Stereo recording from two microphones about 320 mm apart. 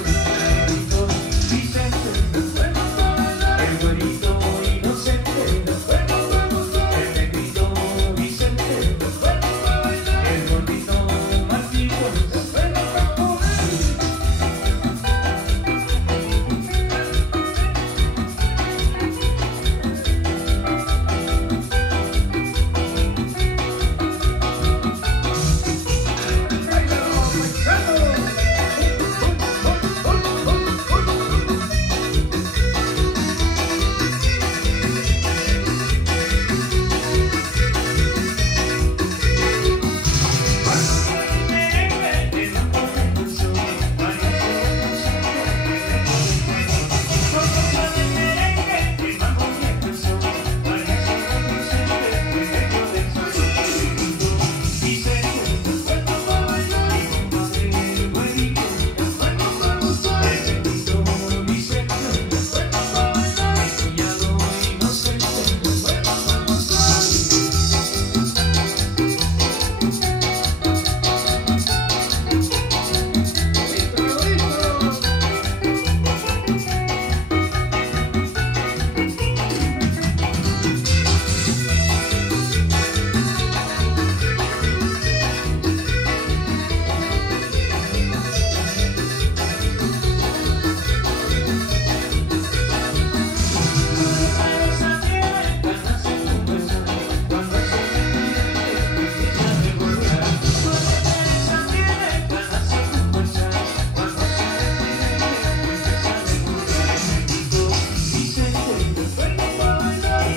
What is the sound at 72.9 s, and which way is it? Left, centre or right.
Music, left.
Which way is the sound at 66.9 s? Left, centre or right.
Left.